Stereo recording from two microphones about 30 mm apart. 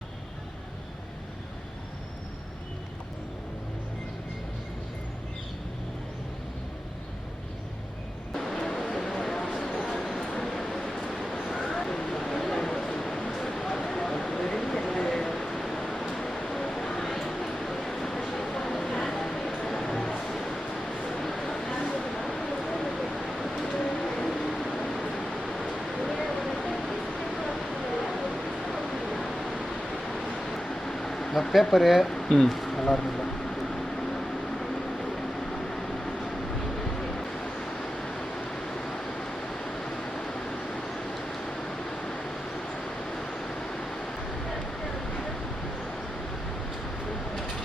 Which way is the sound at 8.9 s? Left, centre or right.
Centre.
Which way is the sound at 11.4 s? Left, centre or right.
Centre.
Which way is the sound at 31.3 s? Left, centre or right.
Centre.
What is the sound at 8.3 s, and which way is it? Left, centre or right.
Vehicle, centre.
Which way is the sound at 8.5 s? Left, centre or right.
Left.